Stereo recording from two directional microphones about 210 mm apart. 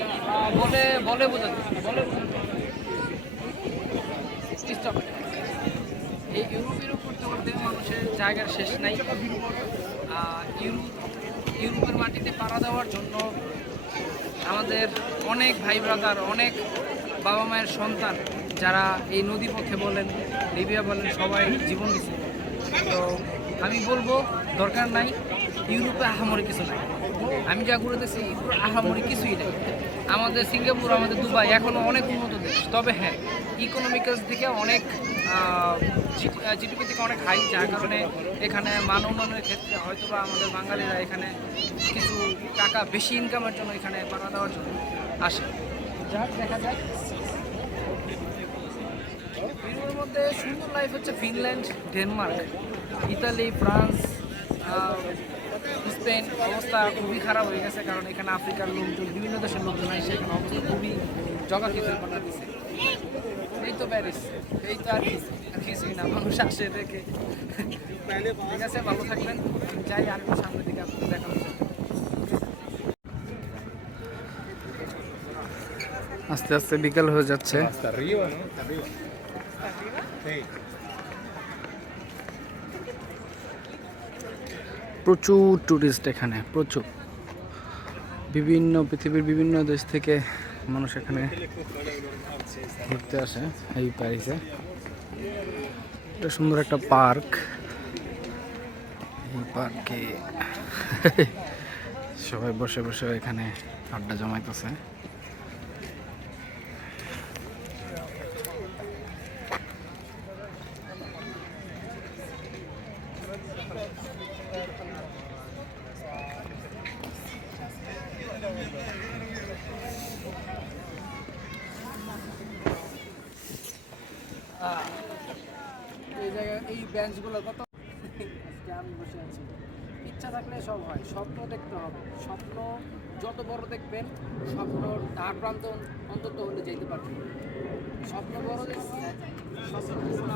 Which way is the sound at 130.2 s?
15° left (ahead or behind).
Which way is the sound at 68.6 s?
10° left (ahead or behind).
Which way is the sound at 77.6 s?
55° left (ahead or behind).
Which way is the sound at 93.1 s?
20° left (ahead or behind).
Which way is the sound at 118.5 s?
55° left (ahead or behind).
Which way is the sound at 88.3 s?
5° left (ahead or behind).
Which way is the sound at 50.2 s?
15° left (ahead or behind).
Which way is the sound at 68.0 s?
55° left (ahead or behind).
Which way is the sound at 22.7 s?
50° left (ahead or behind).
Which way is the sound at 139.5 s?
75° left (ahead or behind).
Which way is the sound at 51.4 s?
15° left (ahead or behind).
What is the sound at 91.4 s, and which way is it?
Speech, 55° left (ahead or behind).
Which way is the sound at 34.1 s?
15° left (ahead or behind).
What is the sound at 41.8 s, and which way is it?
A child's voice, 45° left (ahead or behind).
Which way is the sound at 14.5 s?
15° left (ahead or behind).